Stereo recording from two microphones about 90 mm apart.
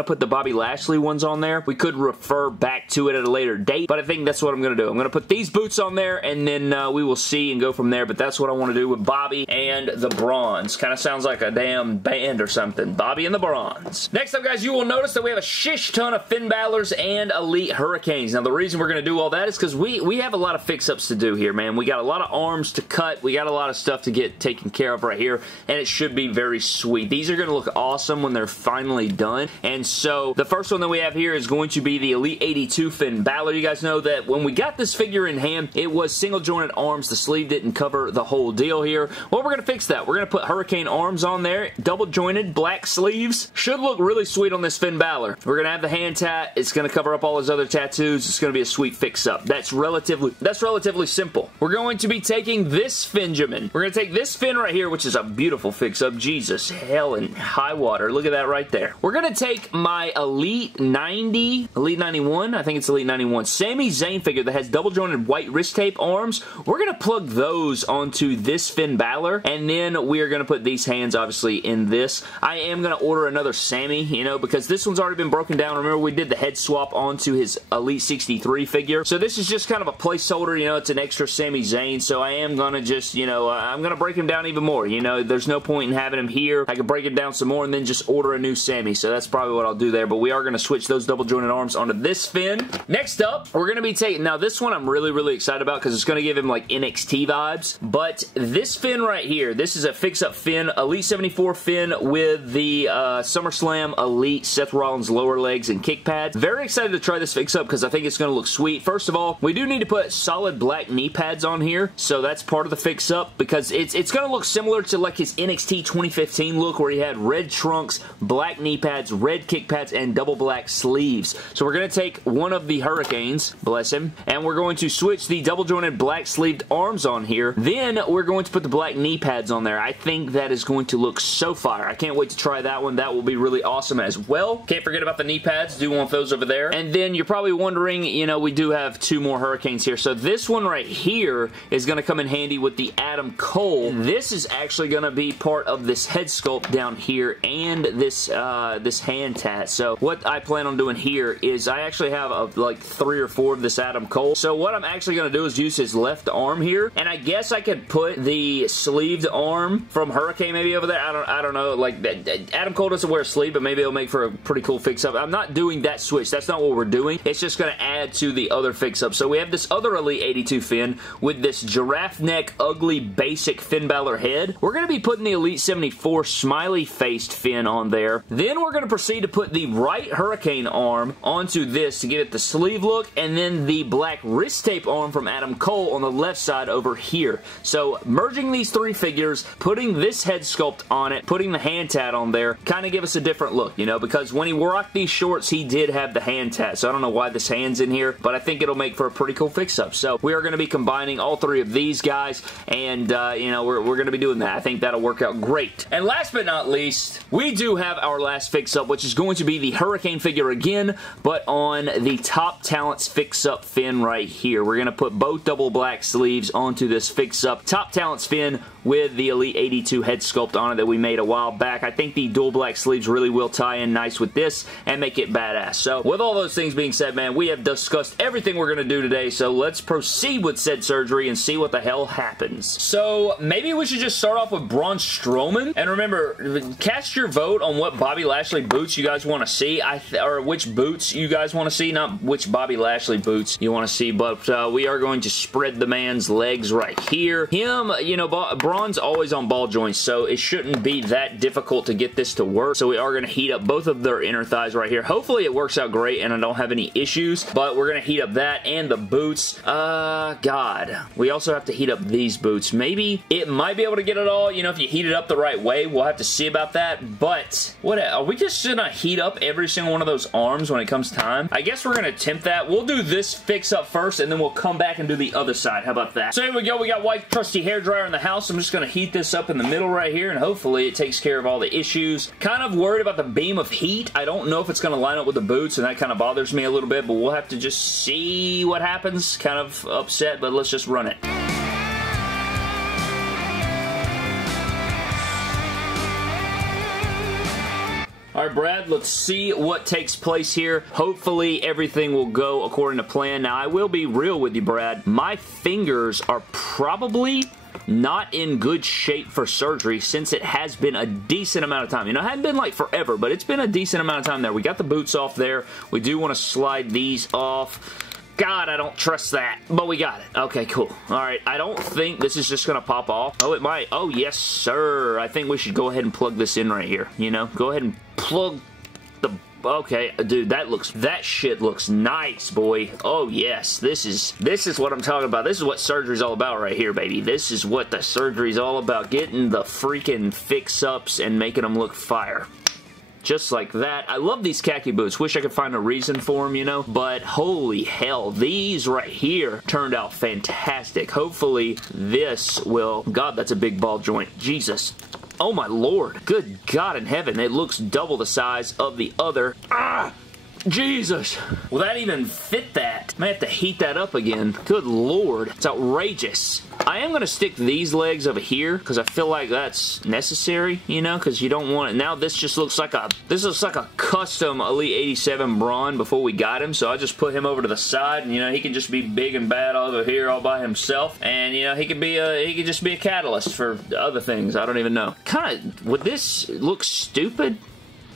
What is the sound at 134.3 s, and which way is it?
Speech, 15° right (ahead or behind).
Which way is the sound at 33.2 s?
15° right (ahead or behind).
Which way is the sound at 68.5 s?
5° right (ahead or behind).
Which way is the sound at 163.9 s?
30° right (ahead or behind).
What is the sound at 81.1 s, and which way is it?
Speech, 40° right (ahead or behind).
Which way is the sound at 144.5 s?
35° right (ahead or behind).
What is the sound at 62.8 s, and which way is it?
Speech, 5° right (ahead or behind).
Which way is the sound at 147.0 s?
25° right (ahead or behind).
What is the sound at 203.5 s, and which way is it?
Speech, 25° right (ahead or behind).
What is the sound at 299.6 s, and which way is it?
Speech, 15° right (ahead or behind).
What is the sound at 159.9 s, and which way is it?
Speech, 25° right (ahead or behind).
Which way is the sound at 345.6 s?
15° right (ahead or behind).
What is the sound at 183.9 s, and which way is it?
Speech, 35° right (ahead or behind).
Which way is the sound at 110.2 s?
25° right (ahead or behind).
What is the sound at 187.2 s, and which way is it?
Speech, 25° right (ahead or behind).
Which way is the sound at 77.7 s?
10° right (ahead or behind).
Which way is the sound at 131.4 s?
35° right (ahead or behind).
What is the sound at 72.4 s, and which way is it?
Speech, 20° right (ahead or behind).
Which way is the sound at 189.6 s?
10° right (ahead or behind).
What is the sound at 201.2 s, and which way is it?
Speech, centre (ahead or behind).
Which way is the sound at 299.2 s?
25° right (ahead or behind).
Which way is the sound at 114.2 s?
Centre (ahead or behind).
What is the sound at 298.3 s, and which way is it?
Speech, 45° right (ahead or behind).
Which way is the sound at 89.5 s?
5° right (ahead or behind).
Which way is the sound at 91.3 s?
35° right (ahead or behind).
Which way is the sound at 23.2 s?
10° right (ahead or behind).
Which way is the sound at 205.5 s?
5° right (ahead or behind).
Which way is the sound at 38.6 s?
10° right (ahead or behind).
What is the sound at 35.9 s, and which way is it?
Speech, 35° right (ahead or behind).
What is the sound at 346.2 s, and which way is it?
Speech, 30° right (ahead or behind).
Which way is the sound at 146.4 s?
40° right (ahead or behind).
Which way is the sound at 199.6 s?
25° right (ahead or behind).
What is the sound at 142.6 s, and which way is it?
Speech, 30° right (ahead or behind).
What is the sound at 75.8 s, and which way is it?
Speech, 35° right (ahead or behind).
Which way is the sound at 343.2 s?
20° right (ahead or behind).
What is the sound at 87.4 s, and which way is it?
Speech, 35° right (ahead or behind).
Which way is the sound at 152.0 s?
25° right (ahead or behind).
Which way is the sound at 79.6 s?
20° right (ahead or behind).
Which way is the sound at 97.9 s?
15° right (ahead or behind).